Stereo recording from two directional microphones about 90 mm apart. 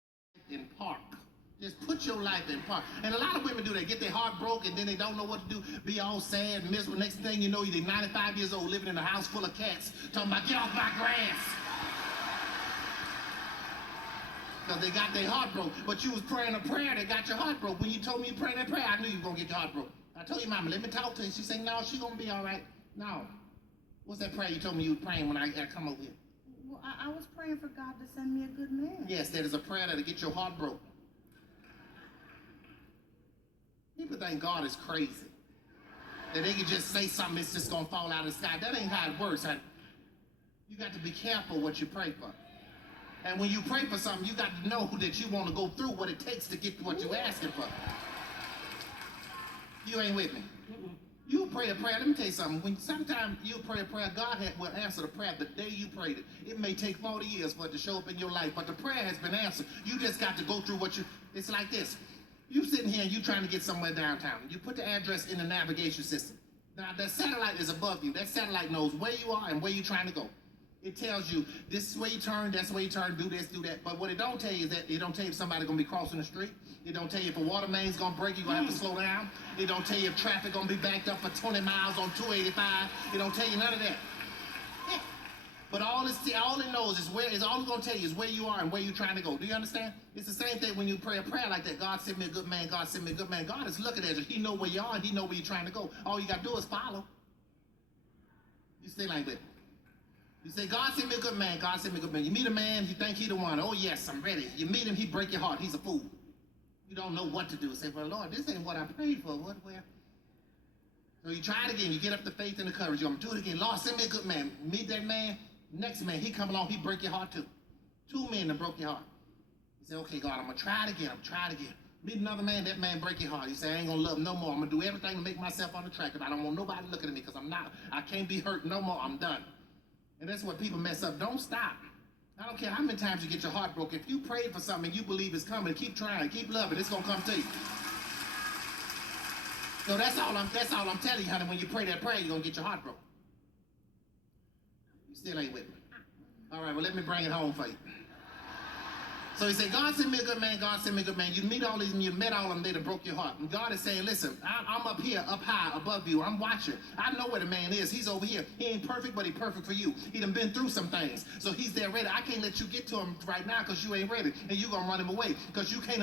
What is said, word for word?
in park. Just put your life in park. And a lot of women do that. Get their heart broke and then they don't know what to do. Be all sad and miserable. Next thing you know, they're ninety-five years old living in a house full of cats. Talking about, get off my grass. Because they got their heart broke. But you was praying a prayer that got your heart broke. When you told me you prayed that prayer, I knew you were going to get your heart broke. I told you, Mama, let me talk to her. She said, no, she's going to be all right. No. What's that prayer you told me you were praying when I, I come over here? Well, I, I was praying for God to send me a good man. Yes, that is a prayer that'll get your heart broke. People think God is crazy. That they can just say something, it's just going to fall out of the sky. That ain't how it works. You got to be careful what you pray for. And when you pray for something, you got to know that you want to go through what it takes to get what you're asking for. You ain't with me. You pray a prayer. Let me tell you something. When sometimes you pray a prayer, God will answer the prayer the day you prayed it. It may take forty years for it to show up in your life, but the prayer has been answered. You just got to go through what you, it's like this. You sitting here and you trying to get somewhere downtown. You put the address in the navigation system. Now that satellite is above you. That satellite knows where you are and where you're trying to go. It tells you this is where you turn, that's where you turn, do this, do that. But what it don't tell you is that it don't tell you if somebody's gonna be crossing the street. It don't tell you if a water main's gonna break, you're gonna have to slow down. It don't tell you if traffic gonna be backed up for twenty miles on two eighty-five. It don't tell you none of that. Yeah. But all it's all it knows is where is all it's gonna tell you is where you are and where you're trying to go. Do you understand? It's the same thing when you pray a prayer like that. God send me a good man, God send me a good man. God is looking at you. He know where you are and he know where you're trying to go. All you gotta do is follow. You stay like that. You say, God send me a good man, God send me a good man. You meet a man, you think he the one. Oh yes, I'm ready. You meet him, he break your heart. He's a fool. You don't know what to do. Say, well, Lord, this ain't what I prayed for. What, where? So you try it again. You get up the faith and the courage. You're going to do it again. Lord, send me a good man. Meet that man. Next man, he come along, he break your heart too. Two men that broke your heart. You say, okay, God, I'm going to try it again. I'm going to try it again. Meet another man, that man break your heart. You say, I ain't going to love him no more. I'm going to do everything to make myself unattractive. I don't want nobody looking at me because I'm not. I can't be hurt no more. I'm done. And that's what people mess up. Don't stop. I don't care how many times you get your heart broken. If you prayed for something and you believe it's coming, keep trying, keep loving. It's gonna come to you. So that's all I'm. That's all I'm telling you, honey. When you pray that prayer, you're gonna get your heart broken. You still ain't with me. All right. Well, let me bring it home for you. So he said, God send me a good man. God send me a good man. You meet all these, and you met all of them. They that broke your heart. And God is saying, listen, I'm up here, up high, above you. I'm watching. I know where the man is. He's over here. He ain't perfect, but he's perfect for you. He done been through some things. So he's there ready. I can't let you get to him right now because you ain't ready. And you're going to run him away because you can't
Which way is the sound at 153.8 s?
20° right (ahead or behind).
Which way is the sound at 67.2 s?
35° left (ahead or behind).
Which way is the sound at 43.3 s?
20° right (ahead or behind).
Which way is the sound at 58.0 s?
35° left (ahead or behind).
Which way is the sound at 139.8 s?
35° left (ahead or behind).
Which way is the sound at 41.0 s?
20° right (ahead or behind).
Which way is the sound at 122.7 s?
35° left (ahead or behind).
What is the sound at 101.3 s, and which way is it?
A man's voice, 35° left (ahead or behind).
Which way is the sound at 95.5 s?
35° left (ahead or behind).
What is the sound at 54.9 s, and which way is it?
Speech, 35° left (ahead or behind).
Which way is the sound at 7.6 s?
35° left (ahead or behind).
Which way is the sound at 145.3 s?
30° left (ahead or behind).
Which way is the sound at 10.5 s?
35° left (ahead or behind).